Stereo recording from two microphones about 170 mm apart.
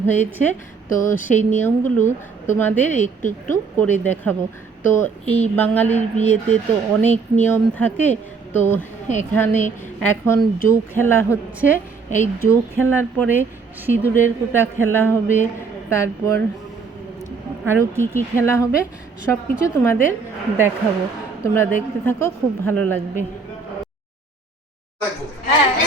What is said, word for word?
হয়েছে। তো সেই নিয়মগুলো তোমাদের একটু একটু করে দেখাবো। তো এই বাঙালির বিয়েতে তো অনেক নিয়ম থাকে। তো এখানে এখন জৌ খেলা হচ্ছে। এই জৌ খেলার পরে সিঁদুরের কোটা খেলা হবে, তারপর আরও কি কি খেলা হবে সব কিছু তোমাদের দেখাবো। তোমরা দেখতে থাকো, খুব ভালো লাগবে।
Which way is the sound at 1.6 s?
15° left (ahead or behind).